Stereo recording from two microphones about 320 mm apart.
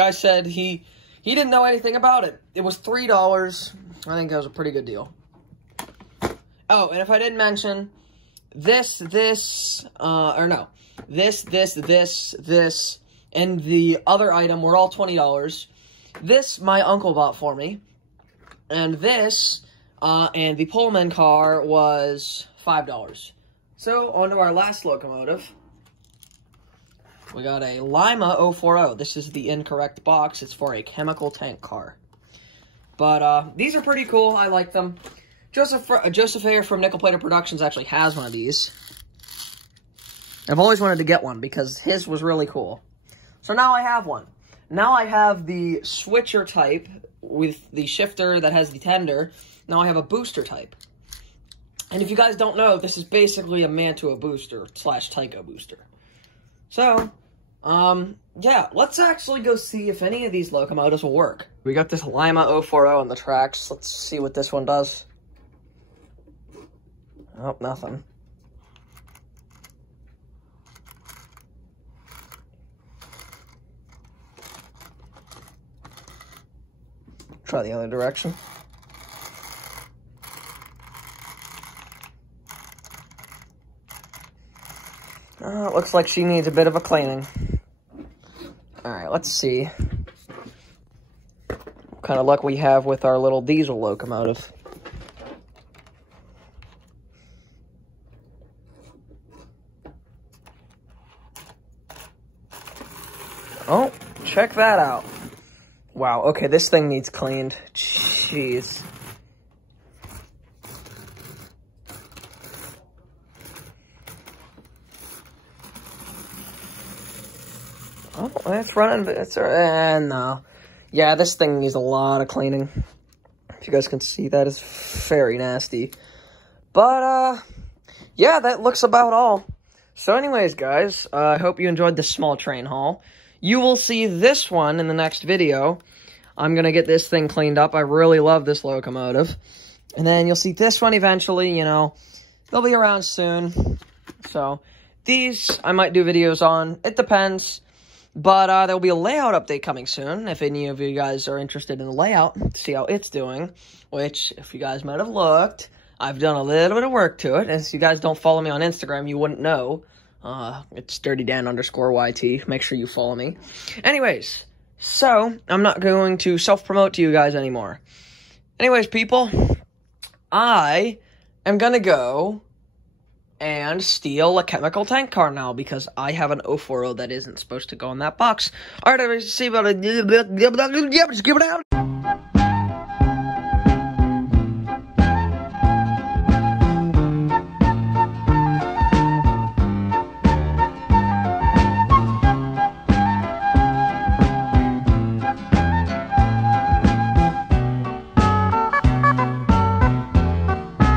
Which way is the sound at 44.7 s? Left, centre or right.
Centre.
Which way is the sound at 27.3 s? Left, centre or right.
Centre.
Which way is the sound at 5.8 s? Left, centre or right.
Centre.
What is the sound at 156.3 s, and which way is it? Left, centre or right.
Speech, centre.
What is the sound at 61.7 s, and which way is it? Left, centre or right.
Speech, centre.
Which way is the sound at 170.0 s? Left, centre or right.
Centre.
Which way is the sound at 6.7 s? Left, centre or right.
Right.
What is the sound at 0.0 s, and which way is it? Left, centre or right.
Speech, centre.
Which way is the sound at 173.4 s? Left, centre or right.
Centre.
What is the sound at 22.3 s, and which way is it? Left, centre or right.
Speech, centre.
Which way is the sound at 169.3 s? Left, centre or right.
Centre.